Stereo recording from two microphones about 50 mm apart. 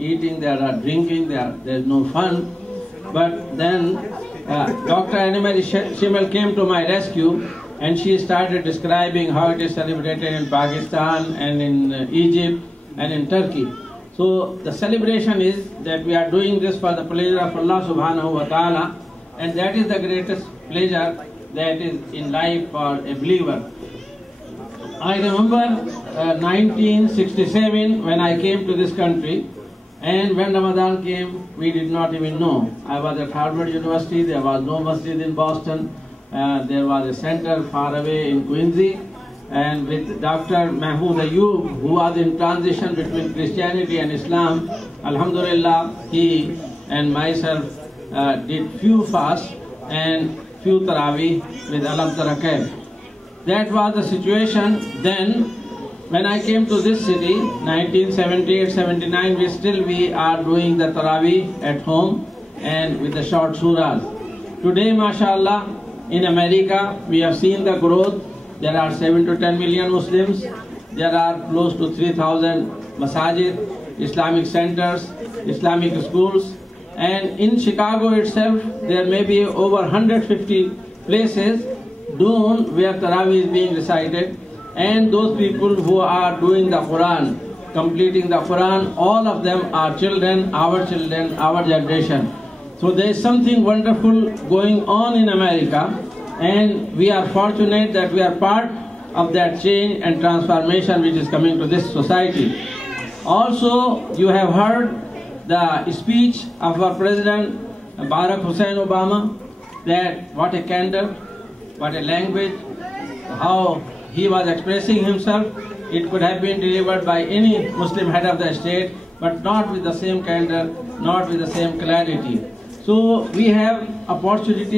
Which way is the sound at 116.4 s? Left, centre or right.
Left.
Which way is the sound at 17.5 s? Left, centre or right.
Centre.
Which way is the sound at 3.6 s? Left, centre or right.
Centre.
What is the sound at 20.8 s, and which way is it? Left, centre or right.
Speech, centre.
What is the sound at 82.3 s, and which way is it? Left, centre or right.
A man's voice, centre.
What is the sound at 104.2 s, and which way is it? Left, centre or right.
A man's voice, centre.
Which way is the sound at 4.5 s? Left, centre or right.
Centre.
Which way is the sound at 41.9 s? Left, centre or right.
Centre.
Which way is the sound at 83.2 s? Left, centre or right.
Centre.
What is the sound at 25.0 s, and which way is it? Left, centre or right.
Speech, centre.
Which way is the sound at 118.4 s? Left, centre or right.
Left.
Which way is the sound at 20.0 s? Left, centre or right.
Centre.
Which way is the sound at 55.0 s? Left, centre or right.
Centre.